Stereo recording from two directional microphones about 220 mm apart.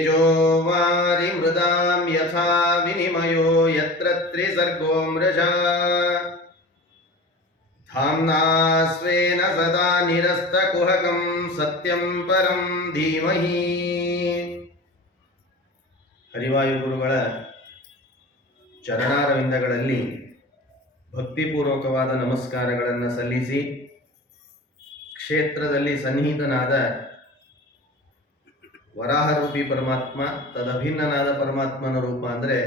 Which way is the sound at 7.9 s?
50° left (ahead or behind).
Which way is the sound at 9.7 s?
50° left (ahead or behind).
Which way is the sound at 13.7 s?
50° left (ahead or behind).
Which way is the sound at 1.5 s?
50° left (ahead or behind).